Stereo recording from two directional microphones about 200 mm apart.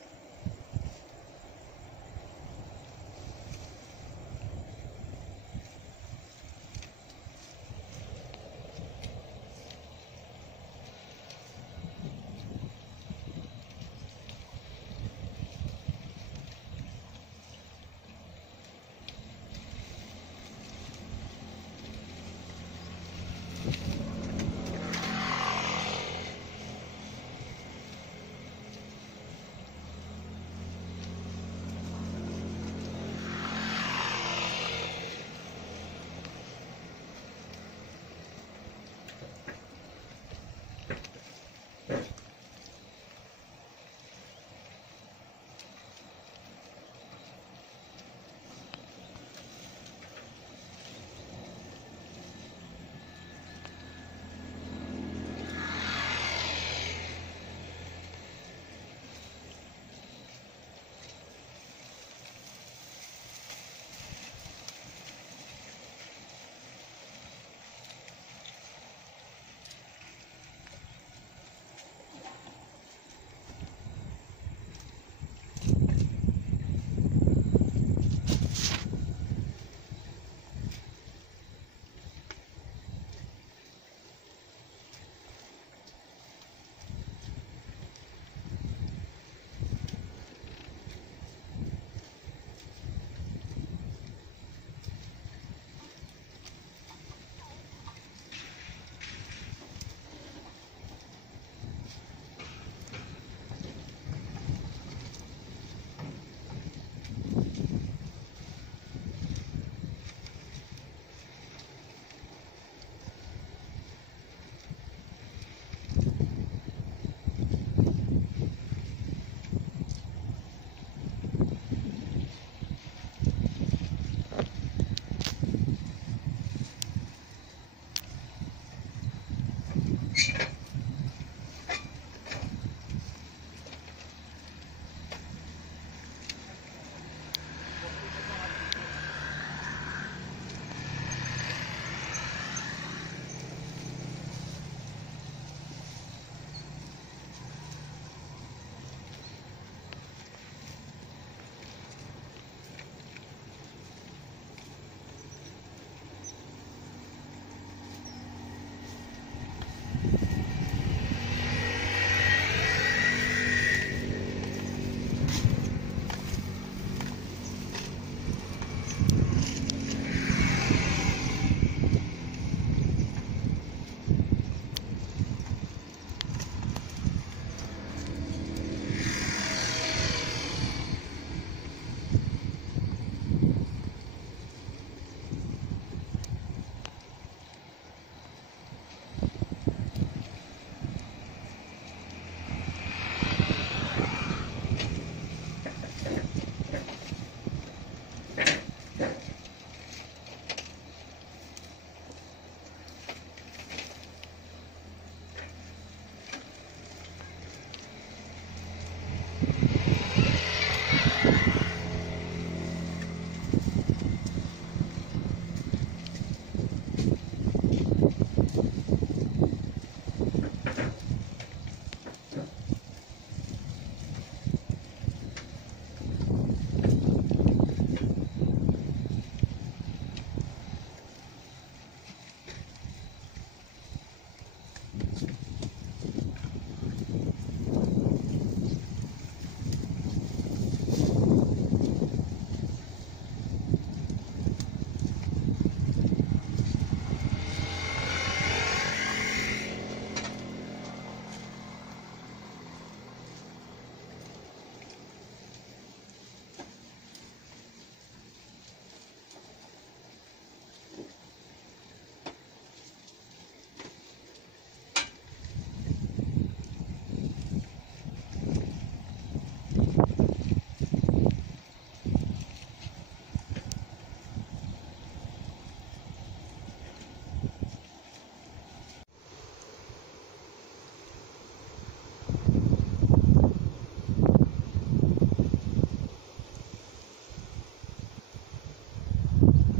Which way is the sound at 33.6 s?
30° right (ahead or behind).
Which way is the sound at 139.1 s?
20° right (ahead or behind).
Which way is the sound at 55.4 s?
15° right (ahead or behind).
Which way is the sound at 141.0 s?
35° right (ahead or behind).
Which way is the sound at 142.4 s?
15° right (ahead or behind).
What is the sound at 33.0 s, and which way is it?
Vehicle, 15° right (ahead or behind).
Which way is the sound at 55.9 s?
30° right (ahead or behind).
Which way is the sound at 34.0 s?
35° right (ahead or behind).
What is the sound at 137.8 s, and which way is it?
Vehicle, 35° right (ahead or behind).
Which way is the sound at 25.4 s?
30° right (ahead or behind).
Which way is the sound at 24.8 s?
15° right (ahead or behind).